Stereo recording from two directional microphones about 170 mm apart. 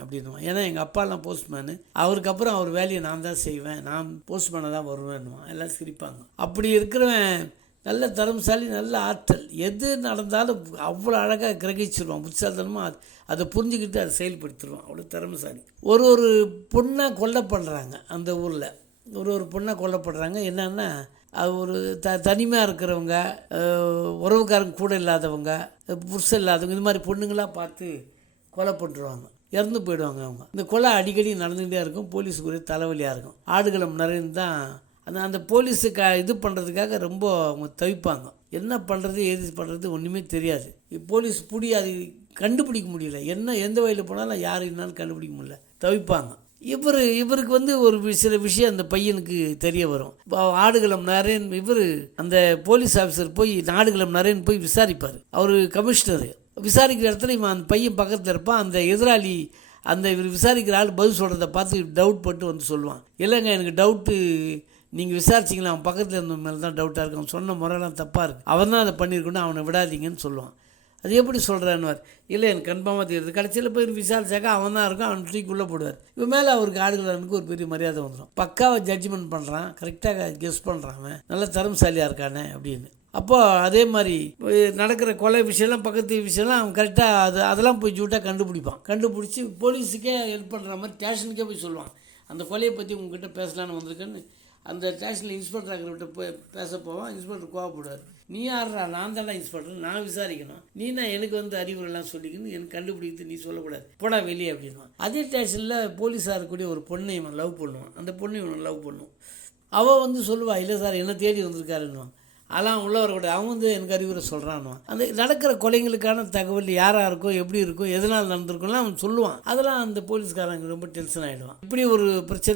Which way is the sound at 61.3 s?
45° right (ahead or behind).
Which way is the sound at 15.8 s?
40° right (ahead or behind).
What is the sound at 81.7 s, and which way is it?
A man's voice, 35° right (ahead or behind).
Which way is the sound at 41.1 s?
30° right (ahead or behind).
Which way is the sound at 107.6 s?
60° right (ahead or behind).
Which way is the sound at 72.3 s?
70° right (ahead or behind).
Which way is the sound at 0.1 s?
40° right (ahead or behind).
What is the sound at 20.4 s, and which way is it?
A man's voice, 35° right (ahead or behind).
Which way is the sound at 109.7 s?
40° right (ahead or behind).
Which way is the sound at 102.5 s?
45° right (ahead or behind).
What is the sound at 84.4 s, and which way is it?
A man's voice, 65° right (ahead or behind).